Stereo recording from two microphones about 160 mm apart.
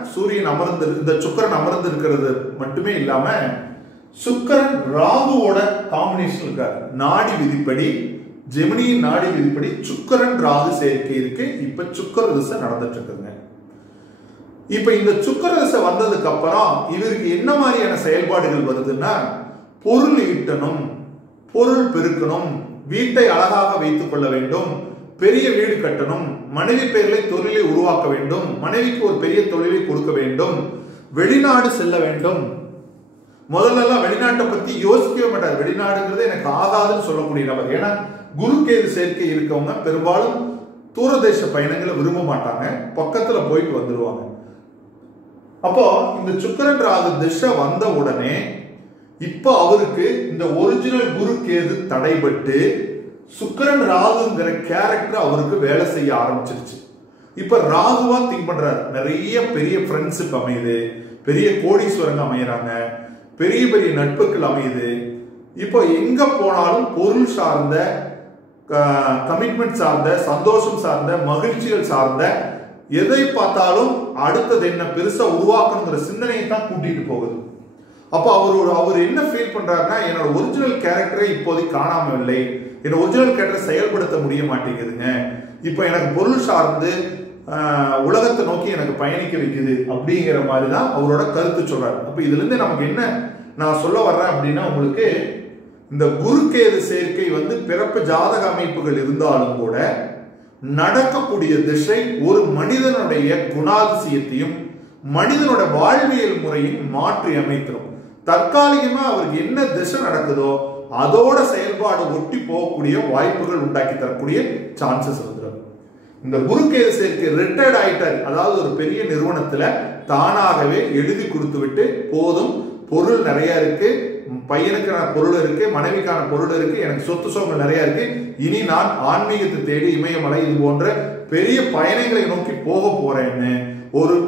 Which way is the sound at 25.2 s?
20° left (ahead or behind).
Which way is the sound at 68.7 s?
15° left (ahead or behind).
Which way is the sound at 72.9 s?
15° left (ahead or behind).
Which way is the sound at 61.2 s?
15° left (ahead or behind).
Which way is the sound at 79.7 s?
20° left (ahead or behind).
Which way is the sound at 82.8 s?
15° left (ahead or behind).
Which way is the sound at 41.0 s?
20° left (ahead or behind).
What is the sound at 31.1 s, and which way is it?
A man's voice, 20° left (ahead or behind).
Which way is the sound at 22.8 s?
15° left (ahead or behind).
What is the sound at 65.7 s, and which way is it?
A man's voice, 15° left (ahead or behind).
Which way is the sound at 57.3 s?
15° left (ahead or behind).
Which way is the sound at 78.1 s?
25° left (ahead or behind).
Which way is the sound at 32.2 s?
35° left (ahead or behind).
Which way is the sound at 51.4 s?
15° left (ahead or behind).